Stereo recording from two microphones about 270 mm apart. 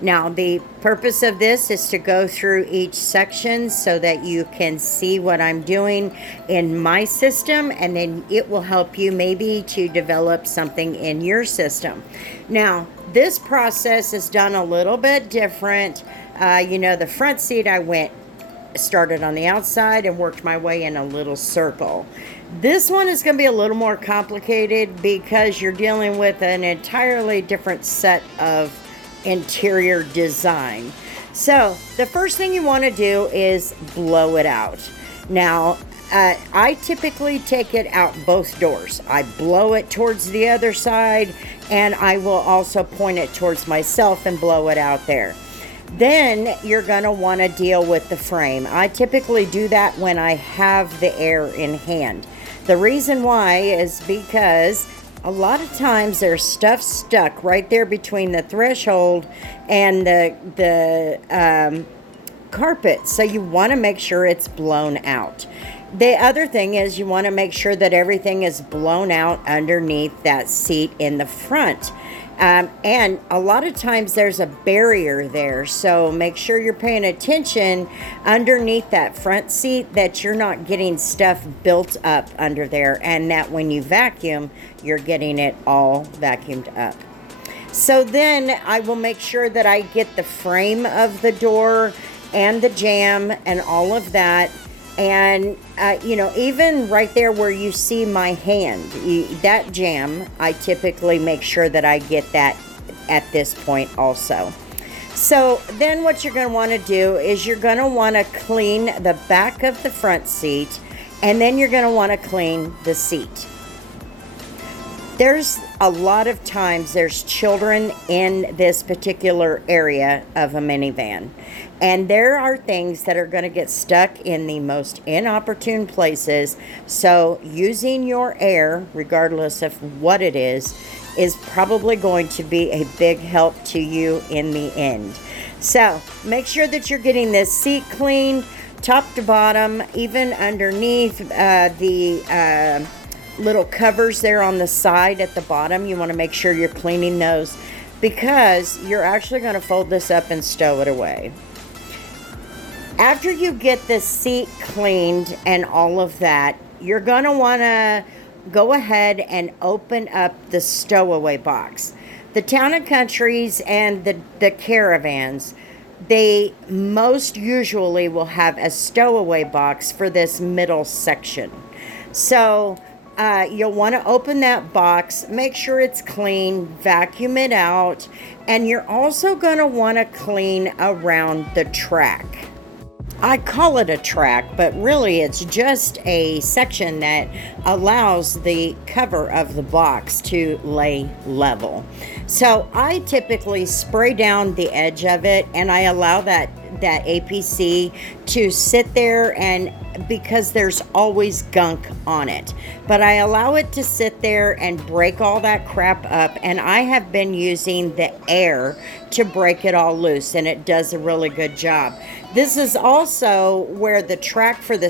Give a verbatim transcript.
Now, the purpose of this is to go through each section so that you can see what I'm doing in my system, and then it will help you maybe to develop something in your system. Now, this process is done a little bit different. Uh, you know, the front seat, I went, started on the outside and worked my way in a little circle. This one is going to be a little more complicated because you're dealing with an entirely different set of interior design. So the first thing you want to do is blow it out. Now, uh, I typically take it out both doors. I blow it towards the other side, and I will also point it towards myself and blow it out there. Then you're going to want to deal with the frame. I typically do that when I have the air in hand. The reason why is because a lot of times there's stuff stuck right there between the threshold and the, the um, carpet. So you want to make sure it's blown out. The other thing is you want to make sure that everything is blown out underneath that seat in the front. Um, and a lot of times there's a barrier there, so make sure you're paying attention underneath that front seat that you're not getting stuff built up under there, and that when you vacuum, you're getting it all vacuumed up. So then I will make sure that I get the frame of the door and the jamb and all of that. And, uh, you know, even right there where you see my hand, you, that jamb, I typically make sure that I get that at this point also. So then what you're going to want to do is you're going to want to clean the back of the front seat, and then you're going to want to clean the seat. There's a lot of times there's children in this particular area of a minivan. And there are things that are going to get stuck in the most inopportune places. So using your air, regardless of what it is, is probably going to be a big help to you in the end. So make sure that you're getting this seat cleaned, top to bottom, even underneath uh, the uh, little covers there on the side at the bottom. You want to make sure you're cleaning those because you're actually going to fold this up and stow it away. After you get the seat cleaned and all of that, you're going to want to go ahead and open up the stowaway box. The Town and Countries and the, the Caravans, they most usually will have a stowaway box for this middle section. So uh, you'll want to open that box, make sure it's clean, vacuum it out, and you're also going to want to clean around the track. I call it a track, but really it's just a section that allows the cover of the box to lay level. So I typically spray down the edge of it, and I allow that, that A P C to sit there, and because there's always gunk on it. But I allow it to sit there and break all that crap up, and I have been using the air to break it all loose, and it does a really good job. This is also where the track for the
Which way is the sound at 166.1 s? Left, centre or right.
Centre.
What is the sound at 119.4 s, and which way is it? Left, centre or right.
A woman's voice, right.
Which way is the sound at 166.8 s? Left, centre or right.
Right.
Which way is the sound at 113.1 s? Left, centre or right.
Centre.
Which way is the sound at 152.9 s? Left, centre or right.
Right.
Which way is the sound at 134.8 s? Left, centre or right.
Right.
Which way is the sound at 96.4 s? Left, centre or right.
Right.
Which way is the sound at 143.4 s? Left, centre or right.
Right.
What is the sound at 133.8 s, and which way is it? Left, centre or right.
Speech, centre.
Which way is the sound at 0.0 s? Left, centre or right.
Right.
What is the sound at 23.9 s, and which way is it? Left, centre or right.
Speech, right.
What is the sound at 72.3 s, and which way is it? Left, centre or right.
A woman's voice, right.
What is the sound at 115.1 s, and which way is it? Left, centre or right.
Speech, right.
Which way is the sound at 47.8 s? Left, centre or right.
Right.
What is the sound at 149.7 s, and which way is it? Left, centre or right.
A woman's voice, right.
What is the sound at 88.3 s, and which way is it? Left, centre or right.
A woman's voice, right.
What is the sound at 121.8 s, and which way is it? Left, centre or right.
A woman's voice, right.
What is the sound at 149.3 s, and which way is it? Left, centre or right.
Speech, centre.